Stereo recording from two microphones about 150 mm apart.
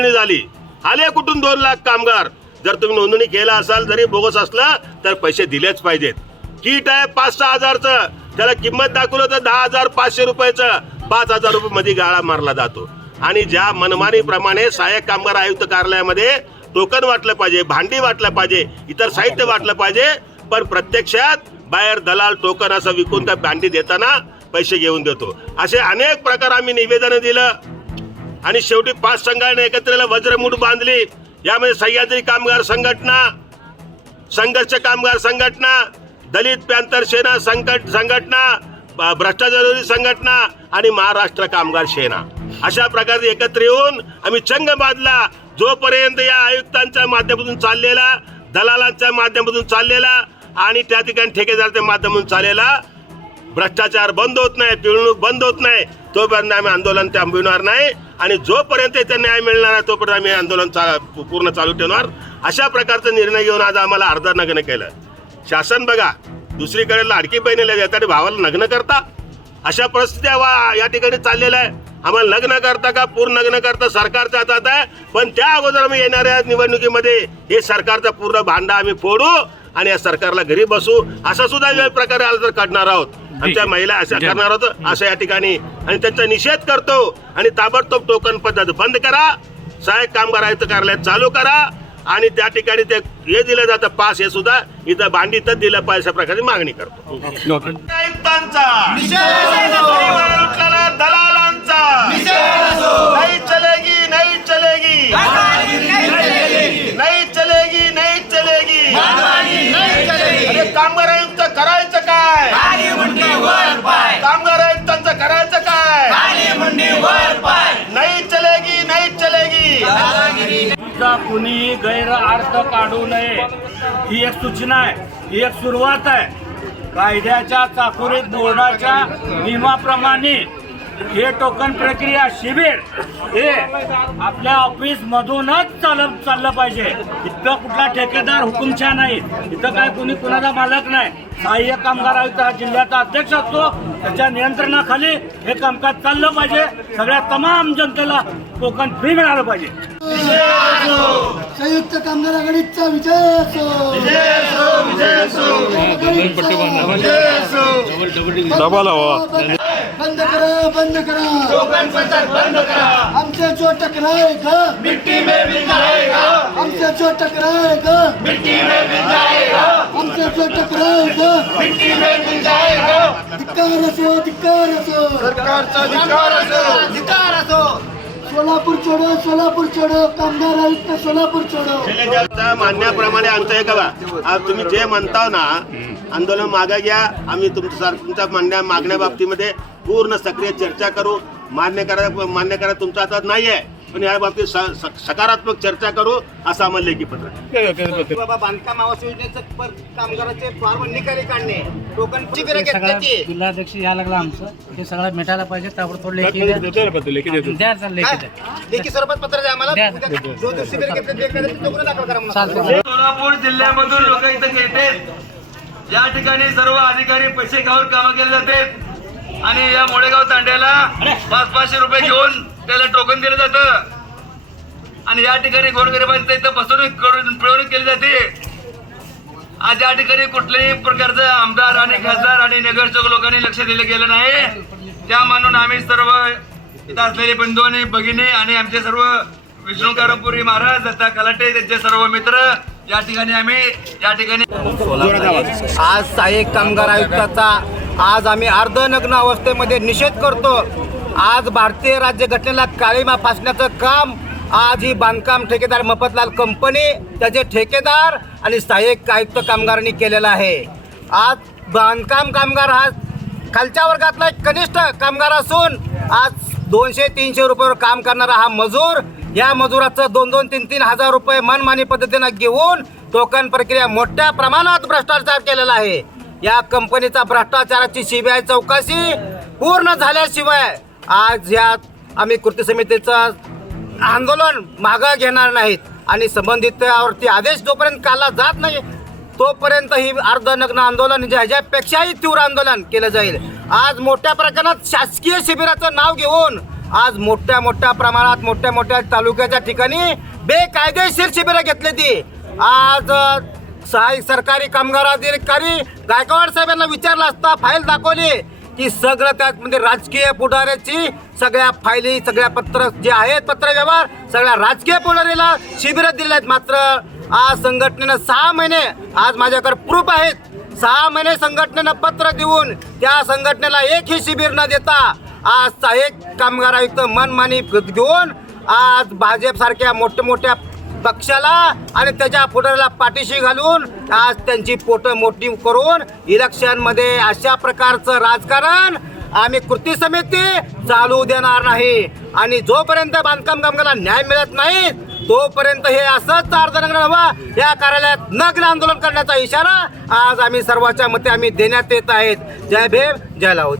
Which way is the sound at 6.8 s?
15° left (ahead or behind).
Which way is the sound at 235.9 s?
Centre (ahead or behind).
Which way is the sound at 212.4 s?
30° left (ahead or behind).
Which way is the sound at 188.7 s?
15° left (ahead or behind).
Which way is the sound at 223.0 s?
Centre (ahead or behind).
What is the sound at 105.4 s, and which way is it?
Chatter, 10° left (ahead or behind).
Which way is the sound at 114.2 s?
10° right (ahead or behind).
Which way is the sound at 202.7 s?
40° left (ahead or behind).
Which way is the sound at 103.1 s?
10° right (ahead or behind).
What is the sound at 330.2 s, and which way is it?
A man's voice, 5° left (ahead or behind).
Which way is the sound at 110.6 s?
10° right (ahead or behind).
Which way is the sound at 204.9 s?
30° left (ahead or behind).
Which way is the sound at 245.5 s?
20° right (ahead or behind).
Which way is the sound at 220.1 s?
Centre (ahead or behind).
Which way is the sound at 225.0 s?
10° right (ahead or behind).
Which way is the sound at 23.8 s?
15° left (ahead or behind).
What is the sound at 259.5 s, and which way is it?
Speech, 10° left (ahead or behind).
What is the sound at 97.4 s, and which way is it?
Speech, 5° right (ahead or behind).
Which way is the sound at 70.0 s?
20° left (ahead or behind).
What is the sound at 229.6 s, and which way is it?
A man's voice, 5° right (ahead or behind).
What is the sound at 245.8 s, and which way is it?
A man's voice, centre (ahead or behind).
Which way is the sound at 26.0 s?
15° left (ahead or behind).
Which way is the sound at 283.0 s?
5° left (ahead or behind).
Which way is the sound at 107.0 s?
10° right (ahead or behind).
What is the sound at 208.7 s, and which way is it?
Speech, 15° left (ahead or behind).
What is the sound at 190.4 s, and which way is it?
A man's voice, 15° left (ahead or behind).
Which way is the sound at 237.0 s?
Centre (ahead or behind).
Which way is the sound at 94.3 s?
5° left (ahead or behind).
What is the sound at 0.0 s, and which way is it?
A man's voice, 15° left (ahead or behind).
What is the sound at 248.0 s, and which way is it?
Music, 10° left (ahead or behind).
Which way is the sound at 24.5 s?
Centre (ahead or behind).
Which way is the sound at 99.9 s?
5° right (ahead or behind).